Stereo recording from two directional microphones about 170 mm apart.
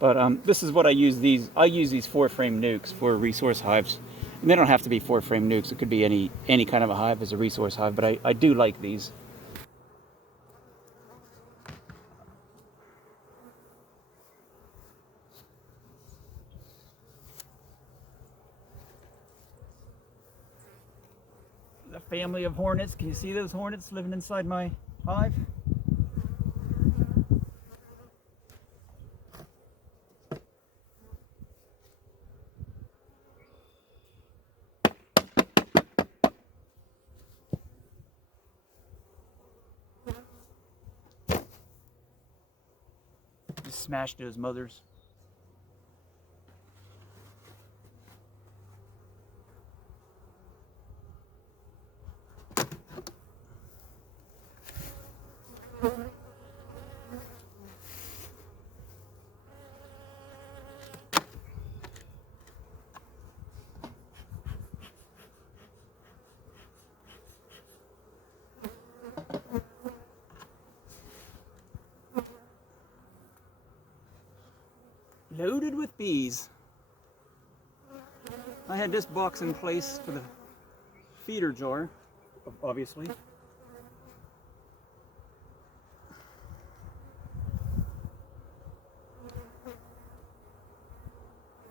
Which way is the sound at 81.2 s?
20° left (ahead or behind).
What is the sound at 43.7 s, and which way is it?
Speech, 5° left (ahead or behind).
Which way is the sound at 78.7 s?
20° left (ahead or behind).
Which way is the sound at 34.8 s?
25° left (ahead or behind).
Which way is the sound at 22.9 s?
10° left (ahead or behind).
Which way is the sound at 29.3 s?
20° right (ahead or behind).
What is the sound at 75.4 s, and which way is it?
Speech, 10° left (ahead or behind).